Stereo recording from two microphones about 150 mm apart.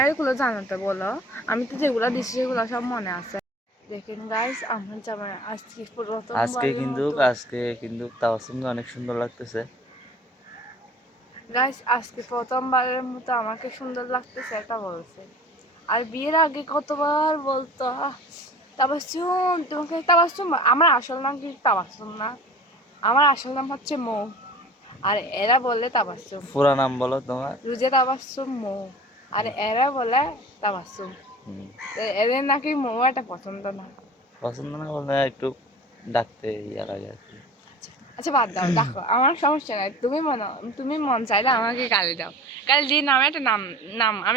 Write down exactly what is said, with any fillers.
এগুলো জানাতে বলো, আমি তো যেগুলো দিচ্ছি সেগুলো সব মনে আছে। দেখেন গাইস আমার জামা আজকে প্রথম আজকে কিন্তু আজকে কিন্তু তাওয়াসুমকে অনেক সুন্দর লাগতেছে গাইস, আজকে প্রথমবারের মতো আমাকে সুন্দর লাগতেছে এটা বলছে। আর বিয়ের আগে কতবার বলতো তাবাসসুম তোমাকে তাবাসসুম, আমার আসল নাম কি তাবাসসুম না, আমার আসল নাম হচ্ছে মৌ, আর এরা বলে তাবাসসুম। পুরো নাম বলো তোমার? রুজে তাবাসসুম মৌ, আর এরা বলে তাবাসসুম। এদের নাকি মৌ এটা পছন্দ না, পছন্দ না বলতে একটু ডাকতে ইয়া লাগে আর কি। আচ্ছা বাদ দাও, দেখো আমার সমস্যা নাই, তুমি মনে তুমি মন চাইলে আমাকে গালি দাও, গালি দিয়ে নামে একটা নাম নাম আমি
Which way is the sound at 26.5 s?
10° left (ahead or behind).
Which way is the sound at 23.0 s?
25° left (ahead or behind).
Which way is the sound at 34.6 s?
15° left (ahead or behind).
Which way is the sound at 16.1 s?
25° left (ahead or behind).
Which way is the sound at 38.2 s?
25° left (ahead or behind).